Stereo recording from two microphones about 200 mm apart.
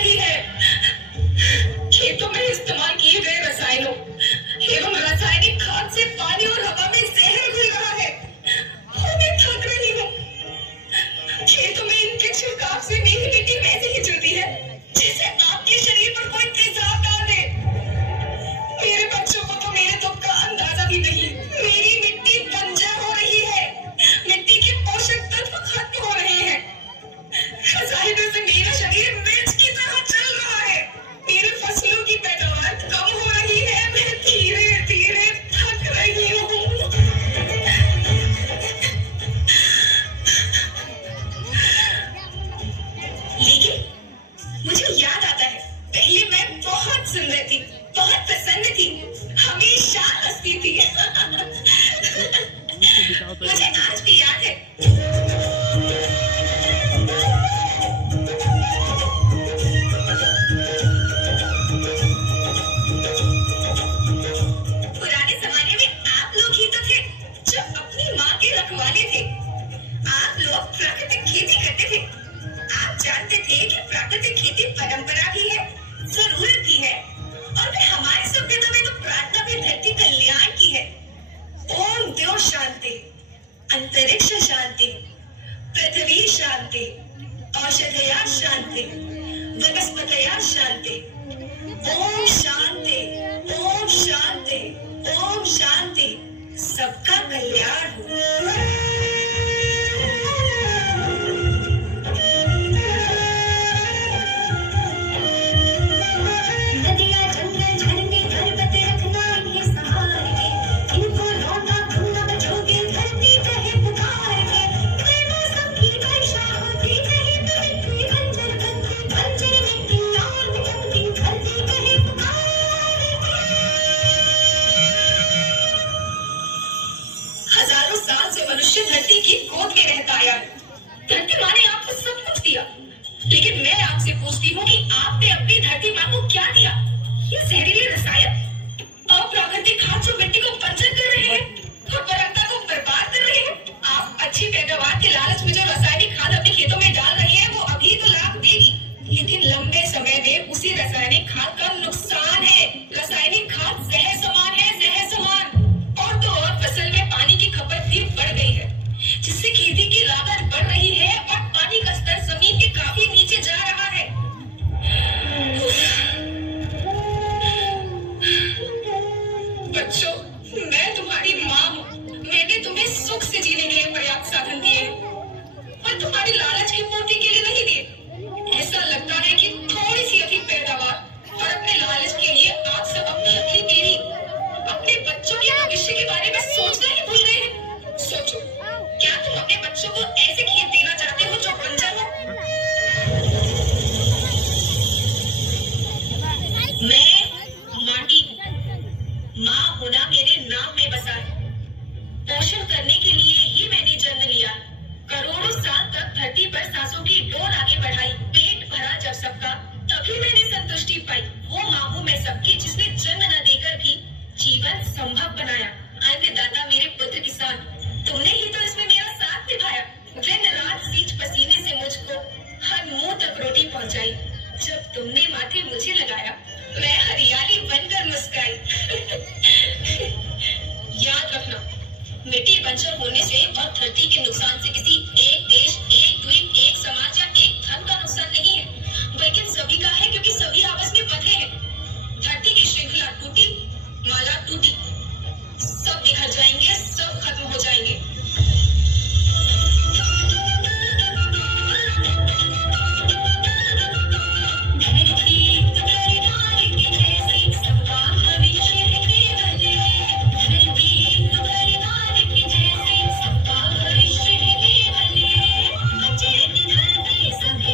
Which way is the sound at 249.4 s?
10° left (ahead or behind).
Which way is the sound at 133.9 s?
5° left (ahead or behind).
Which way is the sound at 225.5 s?
10° left (ahead or behind).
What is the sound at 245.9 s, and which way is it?
Music, 10° left (ahead or behind).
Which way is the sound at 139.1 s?
10° left (ahead or behind).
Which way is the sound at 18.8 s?
15° left (ahead or behind).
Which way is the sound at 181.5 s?
10° left (ahead or behind).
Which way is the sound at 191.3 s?
10° left (ahead or behind).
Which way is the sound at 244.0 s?
15° left (ahead or behind).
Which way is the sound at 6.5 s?
15° left (ahead or behind).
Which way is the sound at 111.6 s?
15° left (ahead or behind).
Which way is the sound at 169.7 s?
10° left (ahead or behind).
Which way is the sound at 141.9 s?
10° left (ahead or behind).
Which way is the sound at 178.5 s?
10° left (ahead or behind).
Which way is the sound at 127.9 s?
15° left (ahead or behind).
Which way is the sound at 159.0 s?
10° left (ahead or behind).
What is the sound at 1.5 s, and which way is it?
Music, centre (ahead or behind).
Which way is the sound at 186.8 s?
10° left (ahead or behind).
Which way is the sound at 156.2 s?
5° left (ahead or behind).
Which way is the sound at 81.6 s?
15° left (ahead or behind).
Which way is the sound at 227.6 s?
10° left (ahead or behind).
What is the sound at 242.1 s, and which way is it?
Music, 10° left (ahead or behind).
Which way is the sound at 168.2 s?
10° left (ahead or behind).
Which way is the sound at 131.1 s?
5° left (ahead or behind).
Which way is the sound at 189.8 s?
5° left (ahead or behind).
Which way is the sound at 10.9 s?
15° left (ahead or behind).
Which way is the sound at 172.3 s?
10° left (ahead or behind).